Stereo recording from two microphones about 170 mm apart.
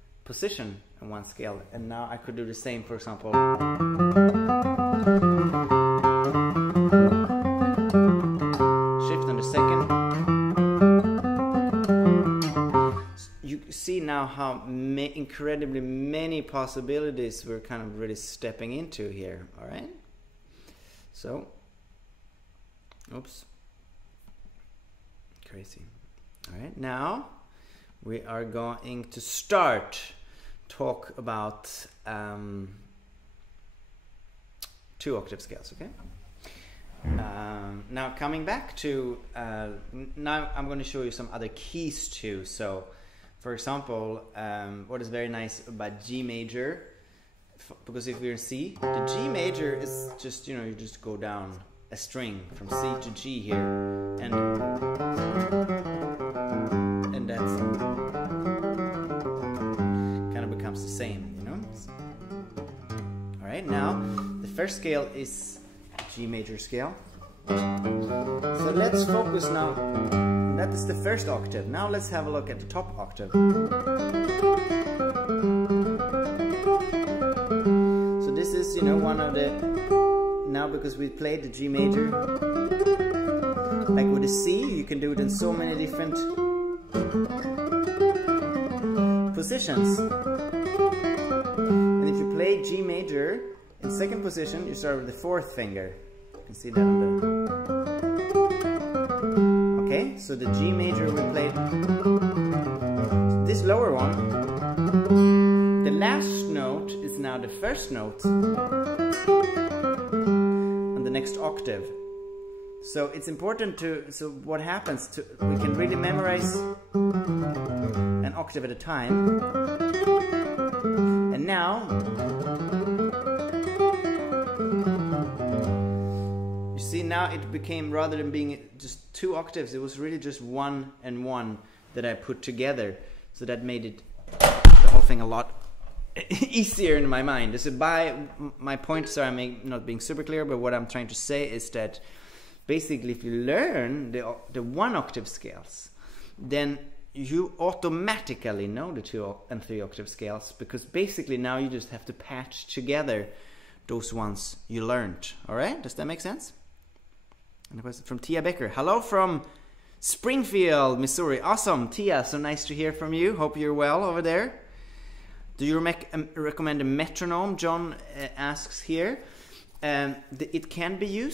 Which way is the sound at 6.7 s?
Centre (ahead or behind).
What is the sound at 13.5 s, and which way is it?
Speech, centre (ahead or behind).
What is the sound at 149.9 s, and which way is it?
Speech, 5° right (ahead or behind).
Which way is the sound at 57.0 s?
Centre (ahead or behind).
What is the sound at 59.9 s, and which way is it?
Guitar, centre (ahead or behind).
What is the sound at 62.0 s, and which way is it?
Music, 20° right (ahead or behind).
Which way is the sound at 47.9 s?
5° right (ahead or behind).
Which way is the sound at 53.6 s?
15° right (ahead or behind).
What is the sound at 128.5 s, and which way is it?
Speech, 5° right (ahead or behind).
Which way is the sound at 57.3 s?
20° right (ahead or behind).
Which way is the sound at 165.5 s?
Centre (ahead or behind).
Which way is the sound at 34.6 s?
Centre (ahead or behind).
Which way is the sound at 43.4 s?
5° right (ahead or behind).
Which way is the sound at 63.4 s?
Centre (ahead or behind).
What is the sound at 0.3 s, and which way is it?
Speech, 10° left (ahead or behind).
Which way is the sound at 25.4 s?
Centre (ahead or behind).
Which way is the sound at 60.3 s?
Centre (ahead or behind).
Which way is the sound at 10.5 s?
10° right (ahead or behind).